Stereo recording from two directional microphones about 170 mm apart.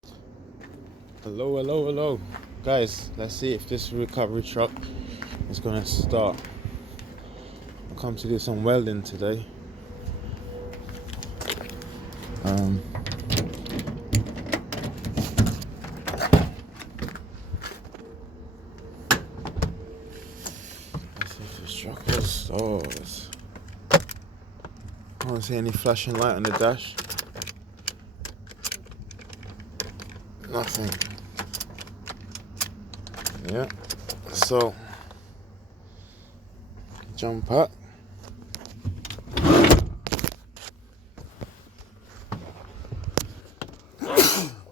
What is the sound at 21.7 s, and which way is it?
Vehicle, 35° right (ahead or behind).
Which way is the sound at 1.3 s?
30° right (ahead or behind).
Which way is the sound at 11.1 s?
35° left (ahead or behind).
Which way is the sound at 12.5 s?
25° right (ahead or behind).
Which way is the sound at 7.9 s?
35° right (ahead or behind).